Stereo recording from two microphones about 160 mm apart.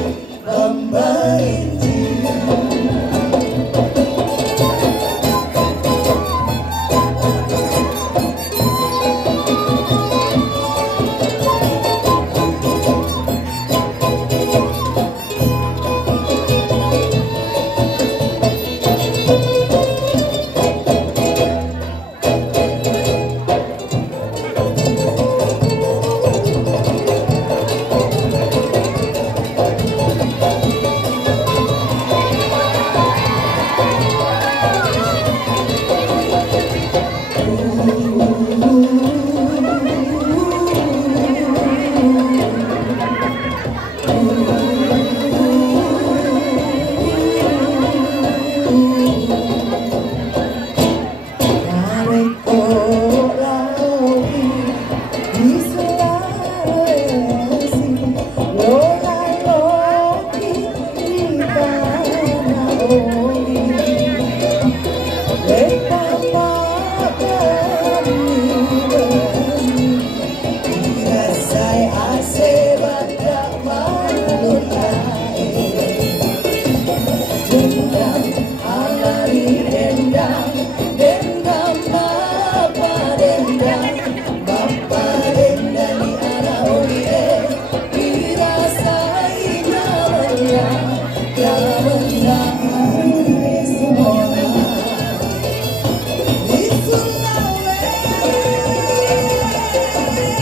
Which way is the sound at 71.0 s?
60° left (ahead or behind).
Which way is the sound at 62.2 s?
60° left (ahead or behind).